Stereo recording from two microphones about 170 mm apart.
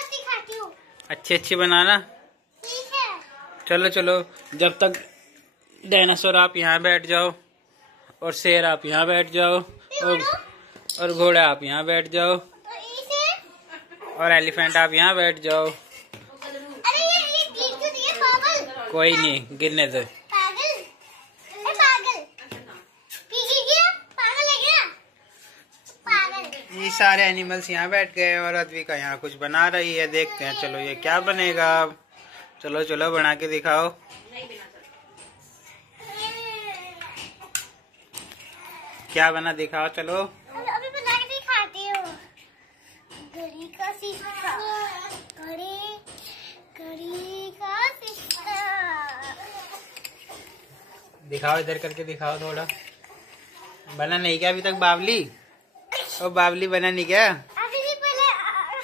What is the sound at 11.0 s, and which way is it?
Speech, 35° right (ahead or behind).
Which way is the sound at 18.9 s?
35° right (ahead or behind).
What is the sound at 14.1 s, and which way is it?
Speech, 10° right (ahead or behind).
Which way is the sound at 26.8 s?
Centre (ahead or behind).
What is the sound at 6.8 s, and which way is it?
Speech, 10° right (ahead or behind).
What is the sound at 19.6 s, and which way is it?
A child's voice, 35° right (ahead or behind).